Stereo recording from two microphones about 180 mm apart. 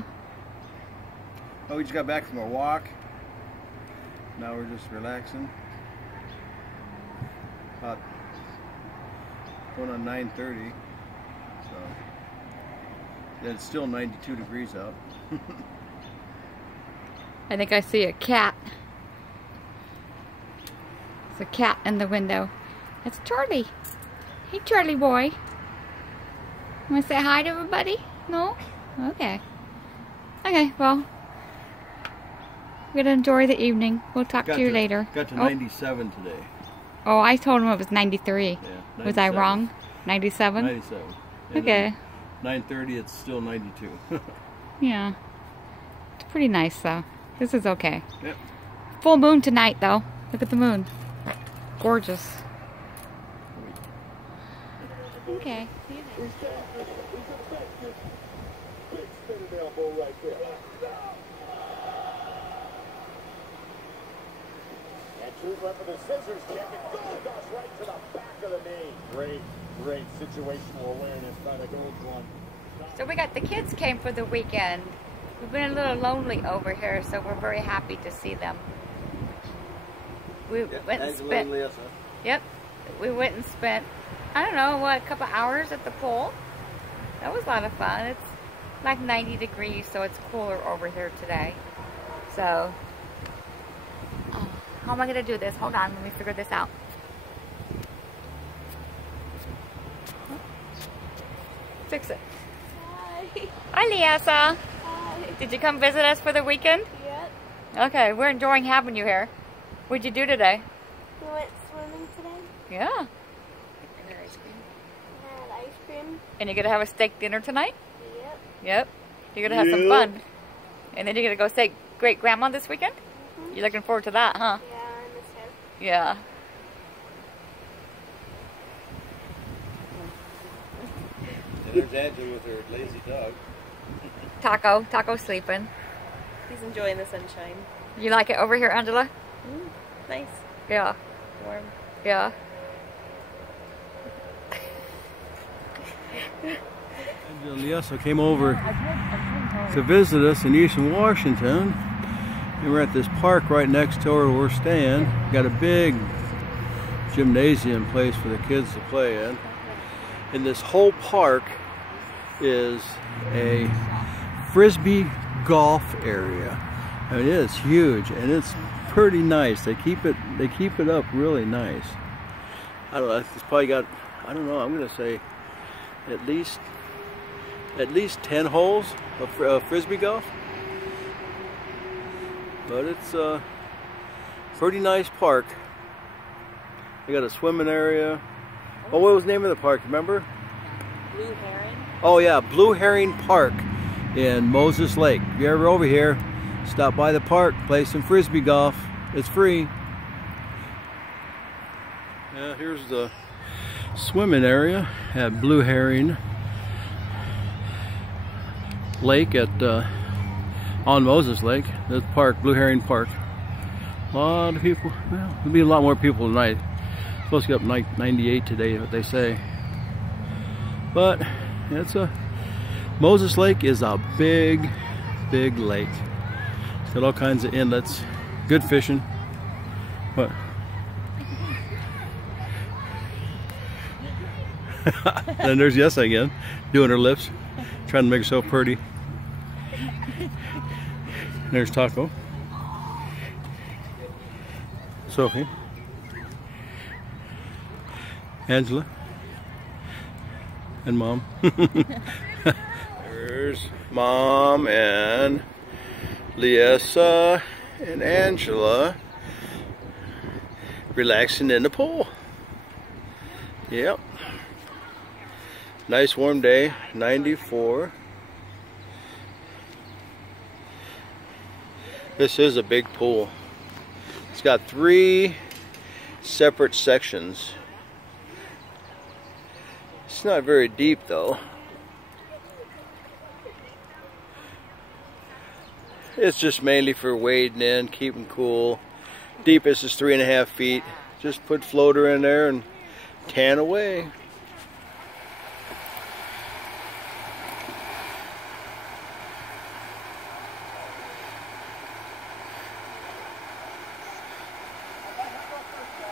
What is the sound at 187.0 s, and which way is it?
Speech, 5° left (ahead or behind).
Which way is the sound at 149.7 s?
5° right (ahead or behind).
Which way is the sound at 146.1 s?
5° left (ahead or behind).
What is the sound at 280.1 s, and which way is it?
Speech, 5° left (ahead or behind).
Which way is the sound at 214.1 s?
10° left (ahead or behind).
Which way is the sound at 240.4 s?
Centre (ahead or behind).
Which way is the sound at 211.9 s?
10° left (ahead or behind).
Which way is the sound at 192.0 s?
5° left (ahead or behind).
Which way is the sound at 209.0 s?
5° left (ahead or behind).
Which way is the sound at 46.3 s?
Centre (ahead or behind).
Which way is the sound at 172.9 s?
Centre (ahead or behind).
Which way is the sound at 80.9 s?
5° right (ahead or behind).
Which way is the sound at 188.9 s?
10° left (ahead or behind).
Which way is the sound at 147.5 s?
5° left (ahead or behind).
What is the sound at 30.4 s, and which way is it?
Speech, centre (ahead or behind).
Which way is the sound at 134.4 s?
5° left (ahead or behind).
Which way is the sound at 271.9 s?
Centre (ahead or behind).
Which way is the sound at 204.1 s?
5° left (ahead or behind).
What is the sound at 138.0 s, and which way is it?
A woman's voice, 5° left (ahead or behind).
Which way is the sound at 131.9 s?
45° left (ahead or behind).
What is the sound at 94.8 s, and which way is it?
Speech, 5° right (ahead or behind).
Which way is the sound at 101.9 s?
5° left (ahead or behind).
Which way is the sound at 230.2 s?
10° left (ahead or behind).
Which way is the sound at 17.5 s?
Centre (ahead or behind).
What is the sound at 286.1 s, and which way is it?
Speech, 10° left (ahead or behind).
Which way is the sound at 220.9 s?
5° left (ahead or behind).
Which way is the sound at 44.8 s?
Centre (ahead or behind).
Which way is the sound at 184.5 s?
Centre (ahead or behind).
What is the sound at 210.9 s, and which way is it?
Speech, 10° left (ahead or behind).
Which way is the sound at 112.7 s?
5° left (ahead or behind).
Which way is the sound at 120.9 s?
5° left (ahead or behind).